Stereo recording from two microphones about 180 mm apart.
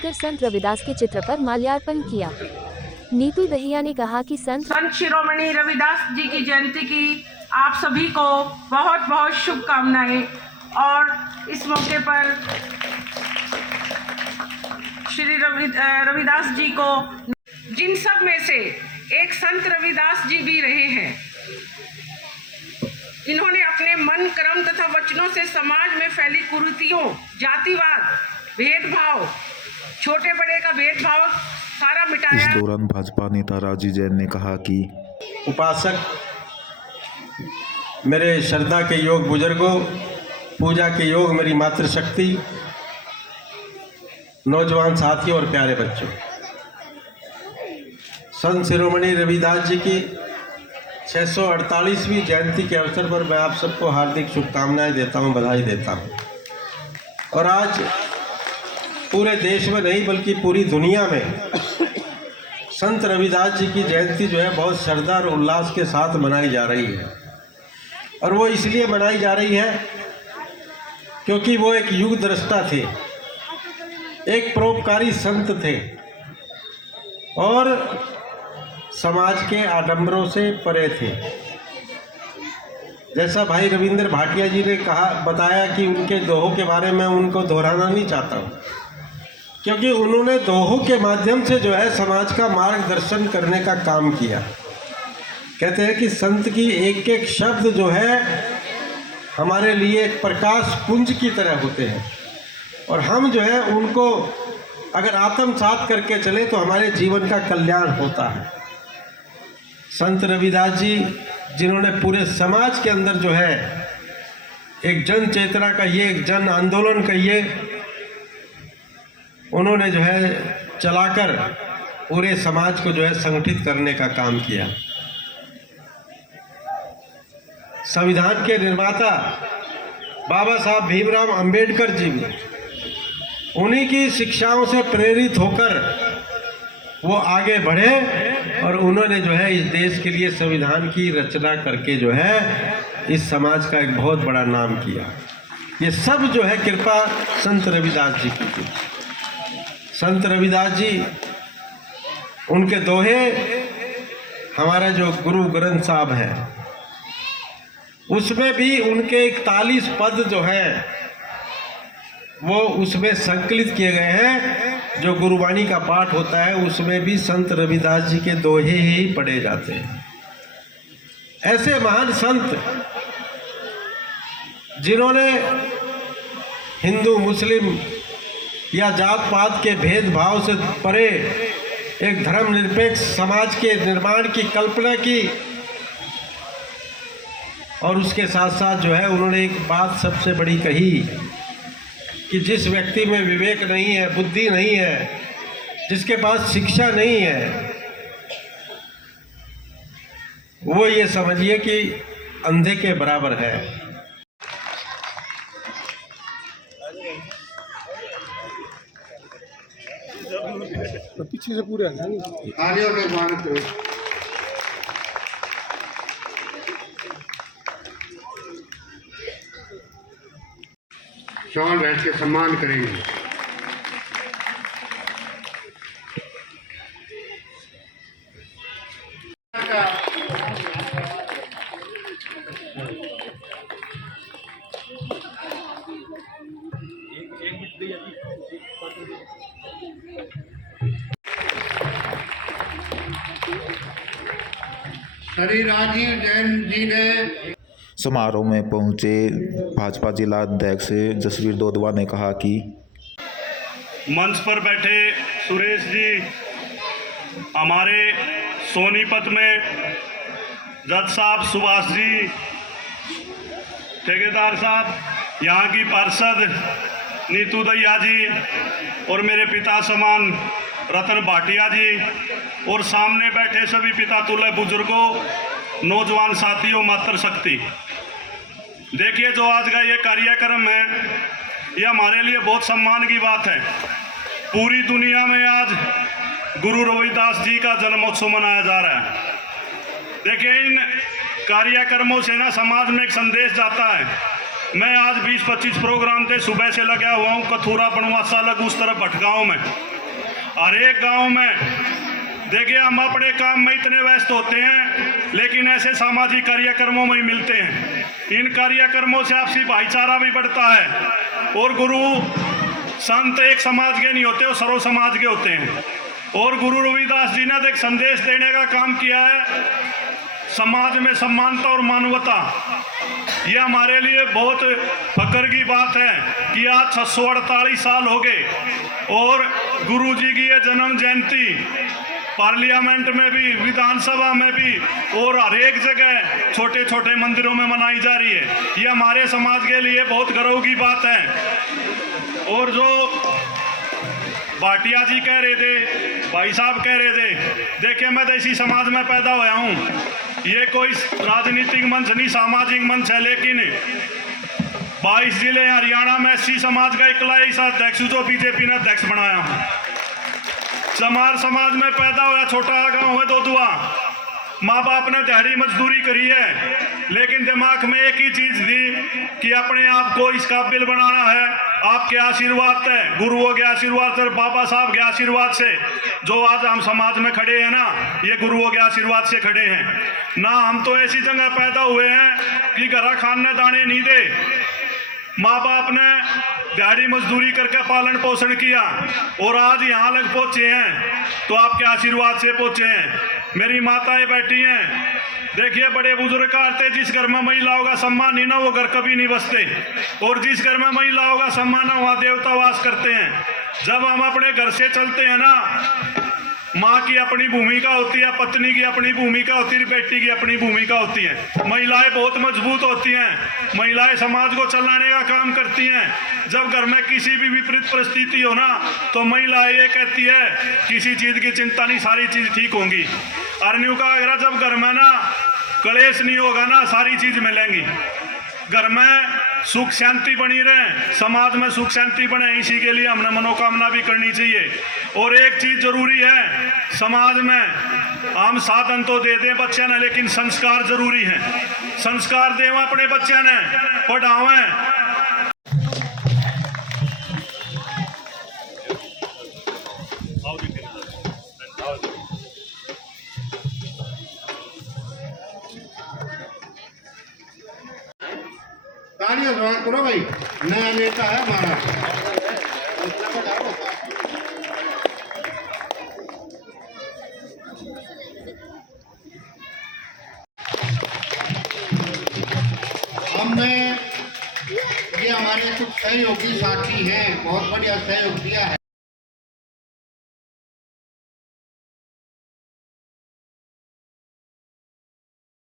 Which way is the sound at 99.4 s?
35° right (ahead or behind).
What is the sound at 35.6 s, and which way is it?
A man's voice, 40° right (ahead or behind).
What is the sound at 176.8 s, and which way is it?
A man's voice, 45° right (ahead or behind).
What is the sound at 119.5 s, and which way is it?
A man's voice, 45° right (ahead or behind).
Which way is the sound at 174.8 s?
45° right (ahead or behind).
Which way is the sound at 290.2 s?
50° right (ahead or behind).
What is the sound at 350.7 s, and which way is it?
A man's voice, 45° right (ahead or behind).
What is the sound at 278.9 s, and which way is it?
A man's voice, 45° right (ahead or behind).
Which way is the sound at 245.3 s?
65° left (ahead or behind).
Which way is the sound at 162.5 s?
45° right (ahead or behind).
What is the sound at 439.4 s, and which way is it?
A man's voice, 45° right (ahead or behind).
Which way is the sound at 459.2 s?
45° right (ahead or behind).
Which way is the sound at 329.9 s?
40° right (ahead or behind).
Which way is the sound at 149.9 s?
45° right (ahead or behind).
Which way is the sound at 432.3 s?
55° right (ahead or behind).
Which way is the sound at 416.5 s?
50° right (ahead or behind).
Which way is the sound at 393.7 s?
45° right (ahead or behind).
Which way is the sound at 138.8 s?
45° right (ahead or behind).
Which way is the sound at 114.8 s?
45° right (ahead or behind).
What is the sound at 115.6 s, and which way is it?
A man's voice, 45° right (ahead or behind).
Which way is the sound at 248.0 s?
35° left (ahead or behind).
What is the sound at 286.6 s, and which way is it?
A man's voice, 45° right (ahead or behind).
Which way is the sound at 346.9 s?
50° right (ahead or behind).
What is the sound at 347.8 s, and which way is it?
A man's voice, 45° right (ahead or behind).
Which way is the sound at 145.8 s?
40° right (ahead or behind).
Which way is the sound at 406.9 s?
45° right (ahead or behind).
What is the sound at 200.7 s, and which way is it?
A man's voice, 45° right (ahead or behind).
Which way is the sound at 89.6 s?
40° right (ahead or behind).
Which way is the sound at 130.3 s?
45° right (ahead or behind).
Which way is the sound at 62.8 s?
40° right (ahead or behind).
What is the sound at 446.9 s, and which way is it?
Music, 45° right (ahead or behind).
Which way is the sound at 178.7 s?
45° right (ahead or behind).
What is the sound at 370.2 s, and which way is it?
A man's voice, 45° right (ahead or behind).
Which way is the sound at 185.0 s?
40° right (ahead or behind).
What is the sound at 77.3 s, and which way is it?
A man's voice, 35° right (ahead or behind).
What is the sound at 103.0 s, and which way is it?
A man's voice, 40° right (ahead or behind).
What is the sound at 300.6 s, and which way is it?
A man's voice, 45° right (ahead or behind).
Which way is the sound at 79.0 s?
40° right (ahead or behind).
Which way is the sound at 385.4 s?
50° right (ahead or behind).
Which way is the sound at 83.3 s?
40° right (ahead or behind).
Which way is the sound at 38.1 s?
40° right (ahead or behind).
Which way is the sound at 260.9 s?
45° right (ahead or behind).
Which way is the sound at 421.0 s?
50° right (ahead or behind).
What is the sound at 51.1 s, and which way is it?
A man's voice, 40° right (ahead or behind).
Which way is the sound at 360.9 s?
45° right (ahead or behind).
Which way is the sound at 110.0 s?
45° right (ahead or behind).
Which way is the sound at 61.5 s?
20° left (ahead or behind).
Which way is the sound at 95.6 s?
35° right (ahead or behind).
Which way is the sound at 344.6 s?
45° right (ahead or behind).